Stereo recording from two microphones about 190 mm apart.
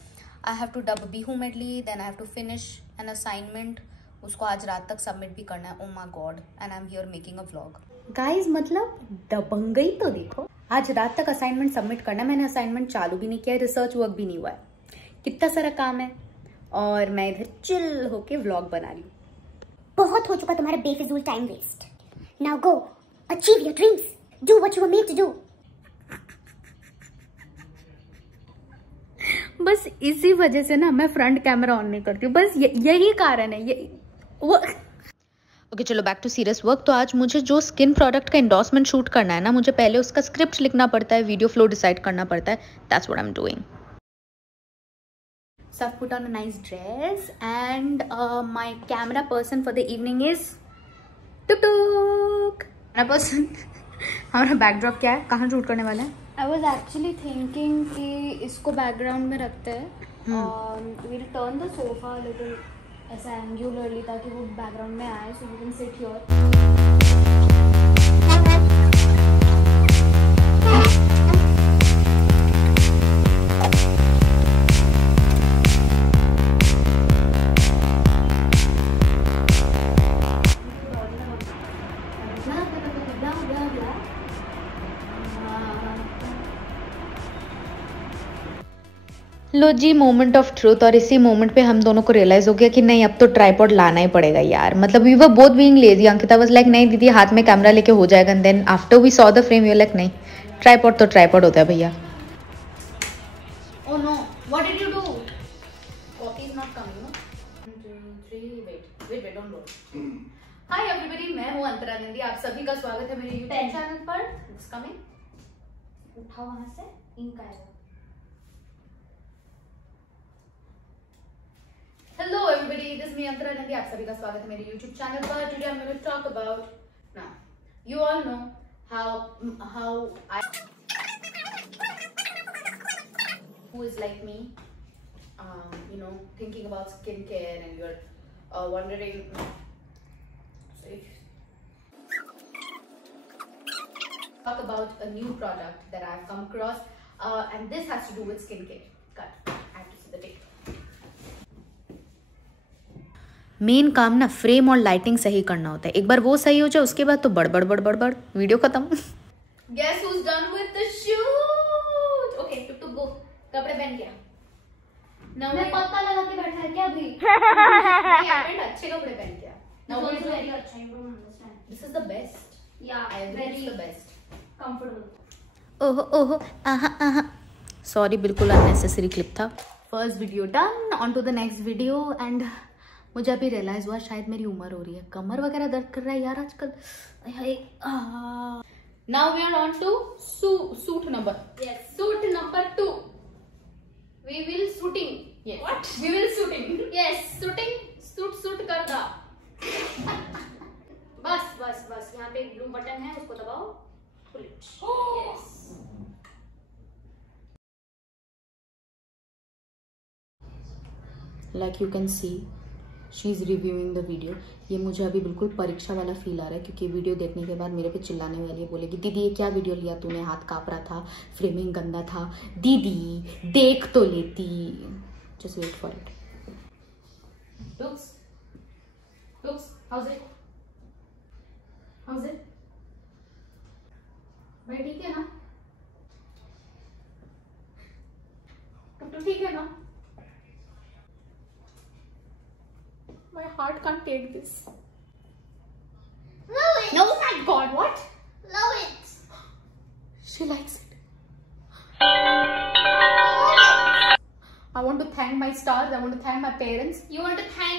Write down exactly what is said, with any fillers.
I have to dub Bihu medley, then I have to finish an assignment. उसको आज रात तक submit भी करना है. Oh my god, and I'm here making a vlog. Guys, मतलब दबंगई तो देखो. आज रात तक असाइनमेंट सबमिट करना है. मैंने असाइनमेंट चालू भी नहीं किया है, रिसर्च वर्क भी नहीं हुआ है. कितना सारा काम है और मैं इधर चिल होके व्लॉग बना रही हूँ. बहुत हो चुका तुम्हारा बेफिजूल time waste. Now go, achieve your dreams, do what you were made to do. बस इसी वजह से ना मैं फ्रंट कैमरा ऑन नहीं करती हूँ. बस यही कारण है. ये वो ओके, चलो बैक टू सीरियस वर्क. तो आज मुझे जो स्किन प्रोडक्ट का एंडोर्समेंट शूट करना है ना, मुझे पहले उसका स्क्रिप्ट लिखना पड़ता है, वीडियो फ्लो डिसाइड करना पड़ता है. That's what I am doing. So I've put on a nice dress and uh, my camera person for the evening is Tuk Tuk. Camera person. हमारा बैकड्रॉप क्या है, कहाँ शूट करने वाला है? I was actually thinking कि इसको background में रखते हैं. um, we'll turn the sofa a little ऐसा angularly ताकि वो बैकग्राउंड में आए, so you can sit here. Low ji, moment of truth. और इसी मोमेंट पे हम दोनों को रियलाइज हो गया कि नहीं, अब तो ट्राइपॉड लाना ही पड़ेगा यार. मतलब we were both being lazy. Ankita was like नहीं दीदी हाथ में कैमरा लेके हो जाएगा. And then after we saw the frame we were like नहीं, ट्राइपॉड तो ट्राइपॉड होता है भैया. Oh no, what did you do? Copy is not coming. One two three, wait wait wait don't role. Hi everybody, मैं हूं अंतरा नंदी. आप सभी का स्वागत है मेरे YouTube चैनल पर. It's coming. उठाओ वहां से, इनका है. Hello everybody, this is me Antara Nandi. आप सभी का स्वागत है मेरे YouTube चैनल पर. Today I'm going to talk about, now you all know how how I who is like me, um, you know, thinking about skincare and you're uh, wondering. So if talk about a new product that I've come across, uh, and this has to do with skincare. Cut. I have to see the tape. Main काम ना frame और lighting सही करना होता है. एक बार वो सही हो जाए उसके बाद तो बड़बड़ बड़बड़ बड़ वीडियो खत्म. Guess who's done with the shoot? Okay, टुक टुक गो. कपड़े पहन क्या? ना मैं पक्का लगा के बैठा है क्या अभी? नहीं यार, अच्छे कपड़े पहन क्या? Now it's very अच्छा. You don't understand. This is the best. Yeah, I agree. It's the best. Comfortable. ओहो ओहो आहा आहा. Sorry, बिल्कुल अननेसेसरी क्लिप था. First video done. On to the next video and मुझे अभी रियलाइज हुआ शायद मेरी उम्र हो रही है. कमर वगैरह दर्द कर रहा है यार आजकल. Now we are on to suit number. Yes, suit number two. We will shooting. What? We will shooting. Yes, shooting. Suit suit कर दा. बस बस बस यहाँ पे एक ब्लू बटन है, उसको दबाओ. Pull it. Yes. Like you can see she is reviewing the video. ये मुझे अभी बिल्कुल परीक्षा वाला फील आ रहा है क्योंकि वीडियो देखने के बाद मेरे पे चिल्लाने वाली है. बोलेगी दीदी ये क्या वीडियो लिया तूने, हाथ काँप रहा था, फ्रेमिंग गंदा था, दीदी देख तो लेती. Just wait for it. Looks looks how's it how's it भाई ठीक है ना? तो ठीक है ना? My heart can't take this. Love it. No, my God, what? Love it. She likes it. I want to thank my stars. I want to thank my parents. You want to thank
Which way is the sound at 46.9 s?
5° right (ahead or behind).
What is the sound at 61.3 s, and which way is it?
Speech, 5° left (ahead or behind).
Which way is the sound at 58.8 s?
35° left (ahead or behind).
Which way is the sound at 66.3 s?
Centre (ahead or behind).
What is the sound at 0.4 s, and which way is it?
A woman's voice, 20° left (ahead or behind).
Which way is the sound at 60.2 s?
20° left (ahead or behind).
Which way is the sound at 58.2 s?
15° left (ahead or behind).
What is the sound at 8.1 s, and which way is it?
A woman's voice, 15° right (ahead or behind).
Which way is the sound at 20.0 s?
10° right (ahead or behind).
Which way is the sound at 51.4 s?
15° left (ahead or behind).